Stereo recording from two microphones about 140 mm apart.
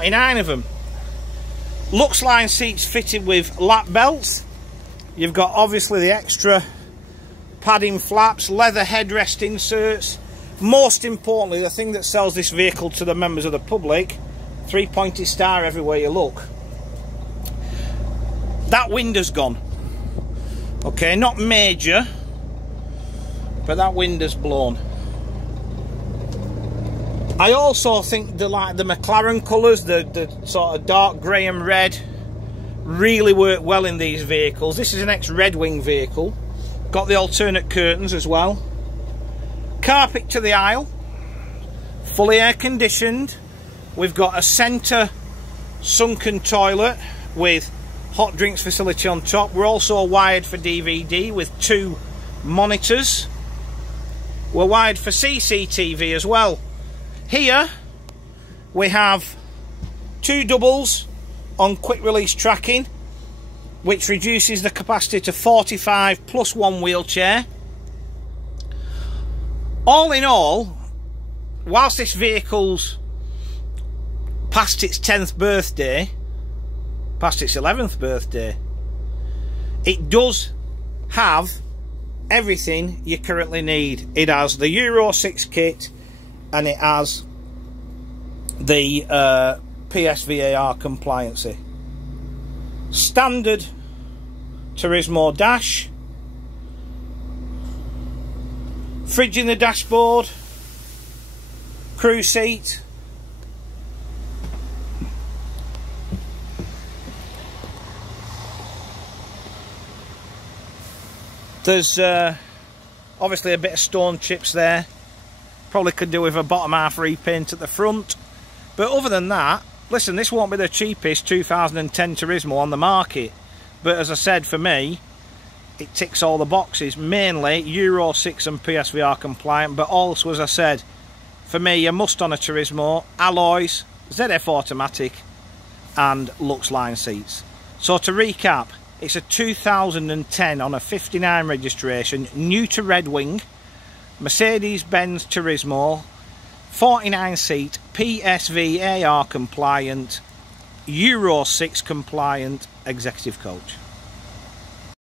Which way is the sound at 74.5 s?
Centre (ahead or behind).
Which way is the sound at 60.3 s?
15° right (ahead or behind).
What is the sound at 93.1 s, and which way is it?
Speech, 15° right (ahead or behind).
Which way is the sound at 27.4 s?
20° right (ahead or behind).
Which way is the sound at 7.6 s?
15° right (ahead or behind).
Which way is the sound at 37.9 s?
20° right (ahead or behind).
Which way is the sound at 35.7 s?
25° right (ahead or behind).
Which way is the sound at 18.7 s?
Centre (ahead or behind).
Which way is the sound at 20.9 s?
5° left (ahead or behind).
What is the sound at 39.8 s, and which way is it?
Speech, 15° right (ahead or behind).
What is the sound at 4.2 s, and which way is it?
Speech, 20° right (ahead or behind).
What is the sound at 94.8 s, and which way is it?
Speech, 5° right (ahead or behind).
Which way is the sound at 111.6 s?
30° right (ahead or behind).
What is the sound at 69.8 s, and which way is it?
Speech, 5° right (ahead or behind).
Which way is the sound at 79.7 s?
5° right (ahead or behind).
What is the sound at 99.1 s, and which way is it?
Speech, 5° right (ahead or behind).